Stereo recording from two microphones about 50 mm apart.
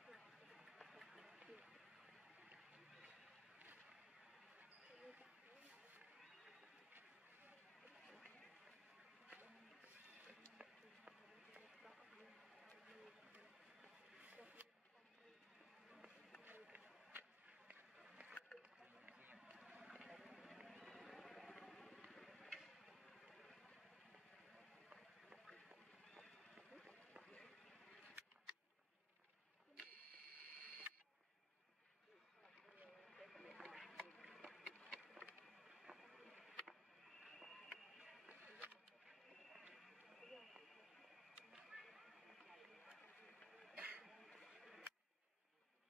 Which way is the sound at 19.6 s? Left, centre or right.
Centre.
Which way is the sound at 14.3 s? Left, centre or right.
Right.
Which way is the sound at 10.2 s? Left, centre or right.
Right.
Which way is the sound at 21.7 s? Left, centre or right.
Centre.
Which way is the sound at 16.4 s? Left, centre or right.
Right.